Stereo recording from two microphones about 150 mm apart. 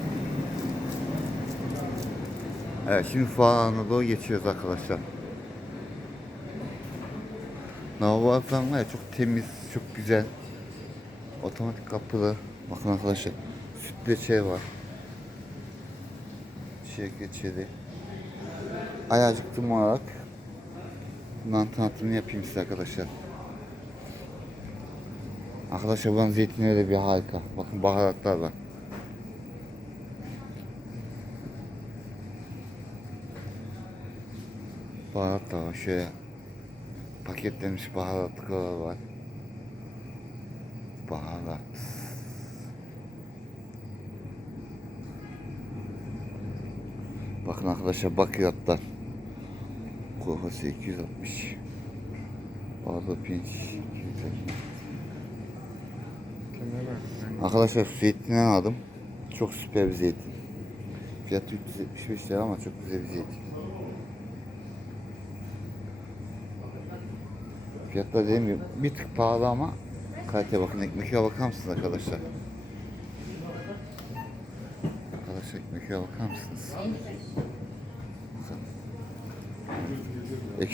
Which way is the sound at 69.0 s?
10° right (ahead or behind).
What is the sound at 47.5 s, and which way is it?
Speech, 10° right (ahead or behind).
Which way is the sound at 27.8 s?
10° right (ahead or behind).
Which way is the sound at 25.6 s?
20° right (ahead or behind).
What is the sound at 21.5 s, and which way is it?
Speech, 25° right (ahead or behind).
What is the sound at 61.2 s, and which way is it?
Speech, 25° right (ahead or behind).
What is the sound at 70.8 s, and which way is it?
Speech, centre (ahead or behind).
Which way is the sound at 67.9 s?
15° right (ahead or behind).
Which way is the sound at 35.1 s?
15° right (ahead or behind).